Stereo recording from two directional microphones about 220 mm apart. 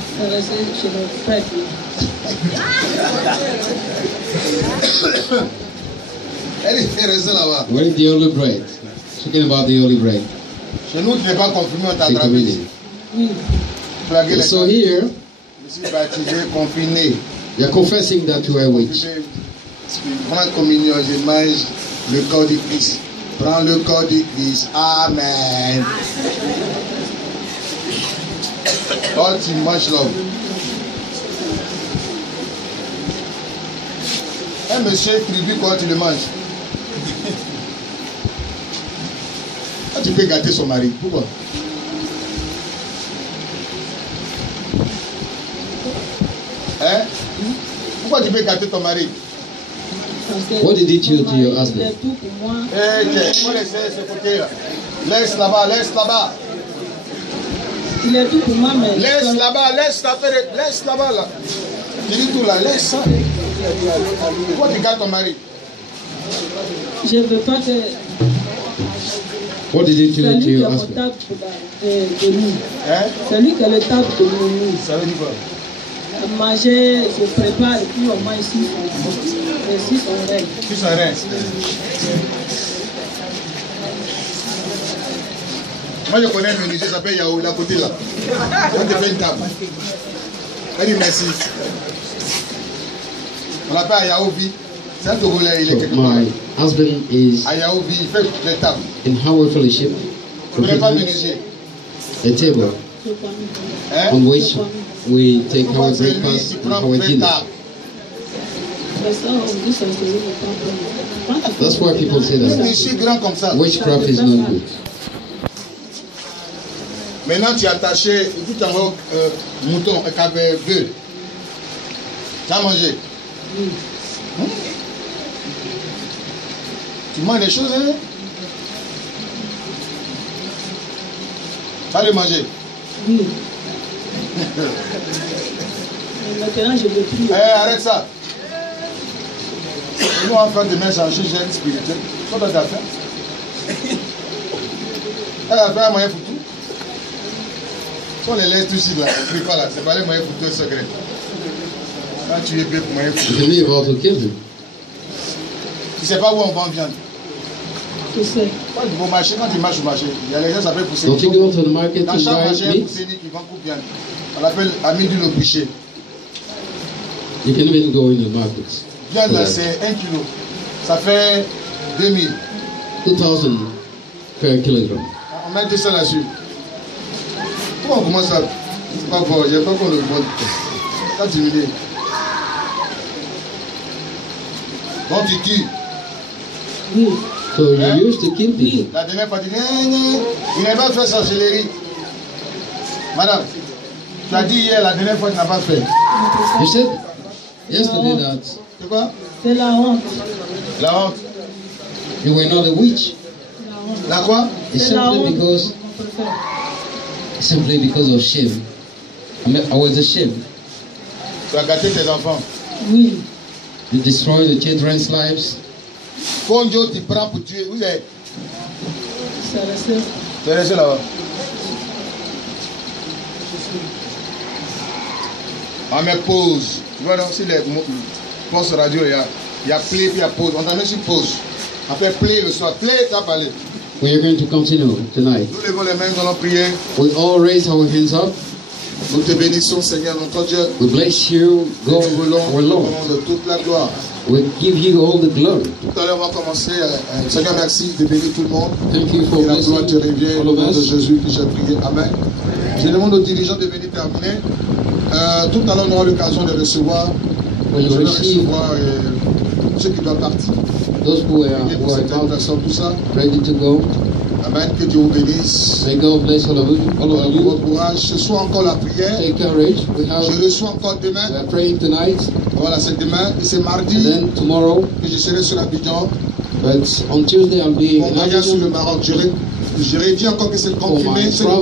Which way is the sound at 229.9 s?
30° left (ahead or behind).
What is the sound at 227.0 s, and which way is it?
Speech, 50° left (ahead or behind).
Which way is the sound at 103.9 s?
35° left (ahead or behind).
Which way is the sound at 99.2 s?
35° left (ahead or behind).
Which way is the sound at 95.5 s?
35° left (ahead or behind).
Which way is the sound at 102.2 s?
35° left (ahead or behind).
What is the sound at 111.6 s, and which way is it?
A man's voice, 35° left (ahead or behind).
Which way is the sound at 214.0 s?
40° left (ahead or behind).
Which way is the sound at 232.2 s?
25° left (ahead or behind).